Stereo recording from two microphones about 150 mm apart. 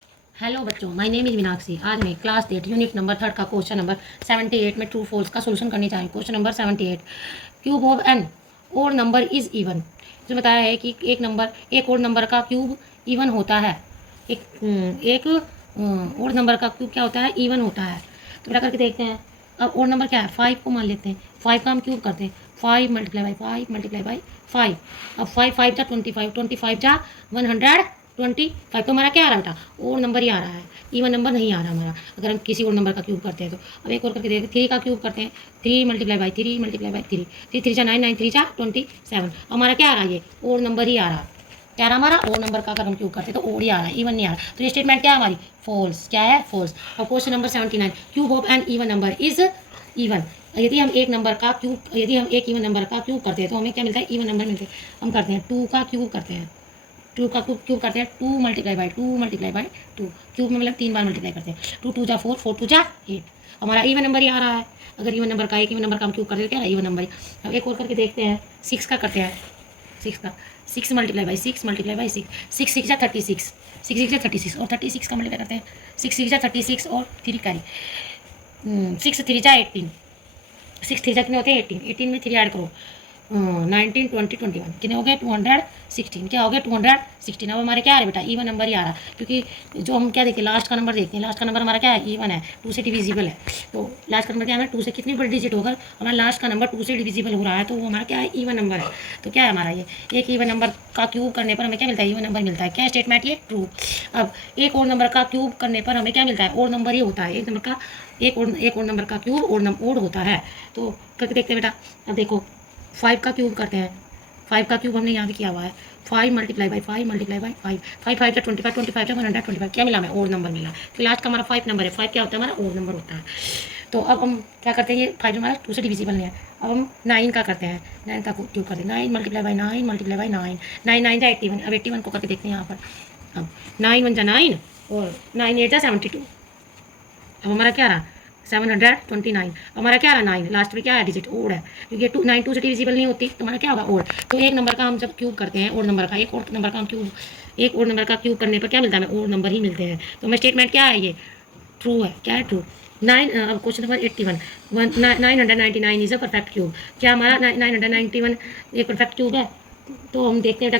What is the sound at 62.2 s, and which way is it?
Speech, 75° right (ahead or behind).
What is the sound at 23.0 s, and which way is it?
A woman's voice, 90° right.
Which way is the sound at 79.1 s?
90° right.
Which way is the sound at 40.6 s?
85° right.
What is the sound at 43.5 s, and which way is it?
A woman's voice, 90° right.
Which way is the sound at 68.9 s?
90° right.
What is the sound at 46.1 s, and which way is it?
Speech, 90° right.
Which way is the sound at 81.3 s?
90° right.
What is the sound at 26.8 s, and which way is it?
A woman's voice, 90° right.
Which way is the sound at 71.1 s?
90° right.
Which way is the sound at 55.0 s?
65° right (ahead or behind).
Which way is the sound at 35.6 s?
80° right.